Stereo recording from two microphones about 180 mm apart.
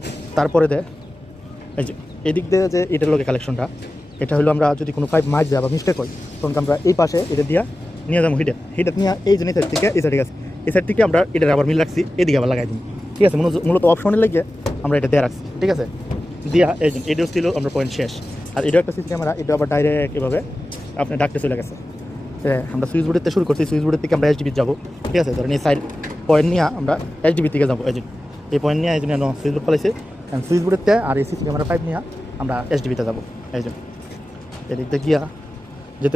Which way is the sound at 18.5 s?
5° left (ahead or behind).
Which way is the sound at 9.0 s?
20° left (ahead or behind).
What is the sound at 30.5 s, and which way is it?
Speech, 15° right (ahead or behind).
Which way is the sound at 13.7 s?
10° left (ahead or behind).